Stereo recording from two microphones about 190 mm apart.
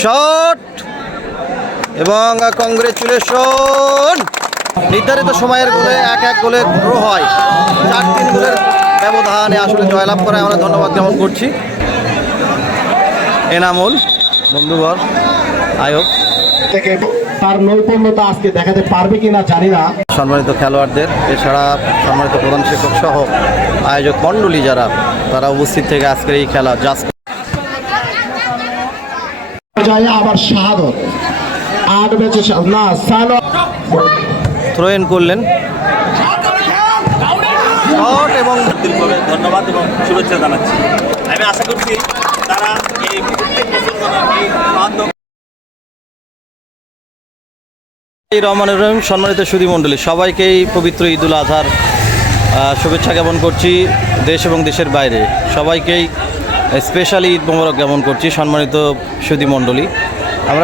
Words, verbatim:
Shot এবং congratulation. নির্ধারিত সময়ের গোলে এক এক গোলে ড্র হয়, চার তিন গোলের ব্যবধানে আসলে জয়লাভ করে আমরা ধন্যবাদ জ্ঞাপন করছি। এনামুল বন্ধুবর আয়ব থেকে তার নৈপুণ্যতা আজকে দেখাতে পারবে কিনা জানি না। সম্মানিত খেলোয়াড়দের এছাড়া সম্মানিত প্রধান শিক্ষক সহ আয়োজক মণ্ডলী যারা তারা উপস্থিত থেকে আজকের এই খেলা জাজ আবার শাহাদত আট ম্যাচে না সালো থ্রো ইন করলেন শট এবং ধন্যবাদ এবং শুভেচ্ছা জানাচ্ছি। আমি আশা করছি তারা এই প্রত্যেক বছর রহমানুর রহিম। সম্মানিত সুধী মণ্ডলী সবাইকেই পবিত্র ঈদুল আজহার শুভেচ্ছা জ্ঞাপন করছি দেশ এবং দেশের বাইরে সবাইকেই স্পেশালি ঈদ মোবারক জ্ঞাপন করছি। সম্মানিত সুধী মণ্ডলী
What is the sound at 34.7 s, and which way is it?
Speech, 5° left (ahead or behind).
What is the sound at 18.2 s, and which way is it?
A man's voice, 30° right (ahead or behind).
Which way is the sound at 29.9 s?
30° right (ahead or behind).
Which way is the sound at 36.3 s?
25° right (ahead or behind).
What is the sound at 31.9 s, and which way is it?
A man's voice, 30° right (ahead or behind).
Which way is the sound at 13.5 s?
Centre (ahead or behind).